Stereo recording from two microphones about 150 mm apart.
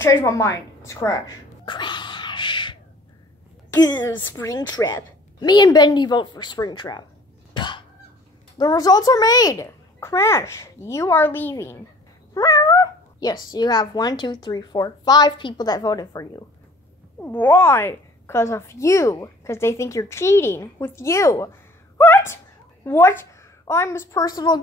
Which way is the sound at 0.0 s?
20° left (ahead or behind).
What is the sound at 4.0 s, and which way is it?
A child's voice, 20° left (ahead or behind).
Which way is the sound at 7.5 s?
30° left (ahead or behind).